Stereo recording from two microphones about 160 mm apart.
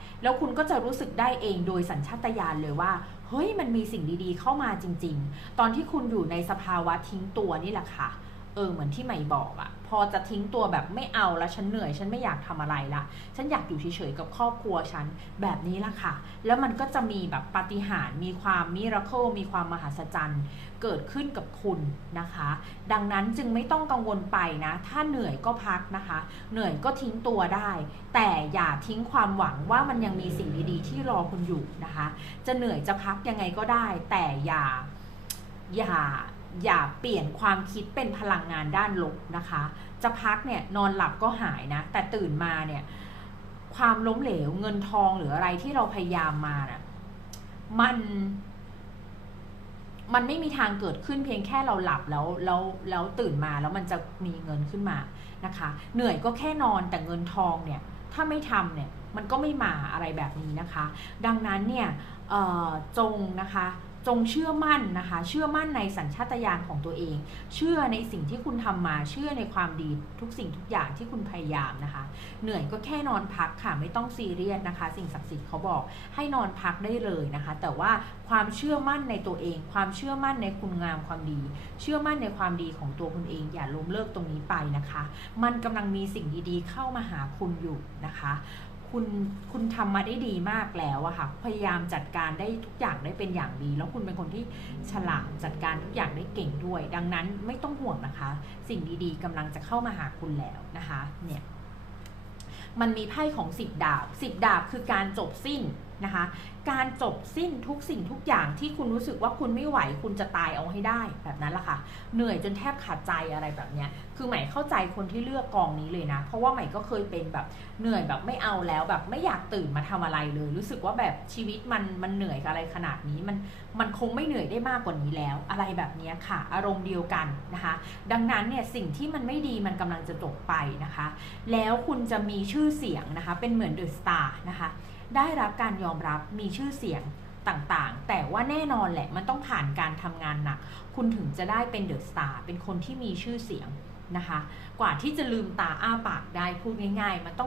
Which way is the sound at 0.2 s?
5° right (ahead or behind).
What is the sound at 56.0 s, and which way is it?
A woman's voice, 5° right (ahead or behind).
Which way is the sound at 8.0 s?
15° right (ahead or behind).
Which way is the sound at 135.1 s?
5° right (ahead or behind).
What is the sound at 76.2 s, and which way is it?
A woman's voice, 10° right (ahead or behind).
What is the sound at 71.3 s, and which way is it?
A woman's voice, 5° right (ahead or behind).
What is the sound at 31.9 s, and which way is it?
A woman's voice, 5° right (ahead or behind).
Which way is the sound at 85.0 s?
15° right (ahead or behind).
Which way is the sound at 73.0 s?
10° right (ahead or behind).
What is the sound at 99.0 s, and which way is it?
A woman's voice, 10° right (ahead or behind).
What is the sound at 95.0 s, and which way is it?
A woman's voice, 5° right (ahead or behind).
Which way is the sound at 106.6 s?
5° right (ahead or behind).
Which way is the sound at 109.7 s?
10° right (ahead or behind).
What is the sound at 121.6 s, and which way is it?
A woman's voice, 5° right (ahead or behind).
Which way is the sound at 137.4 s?
5° right (ahead or behind).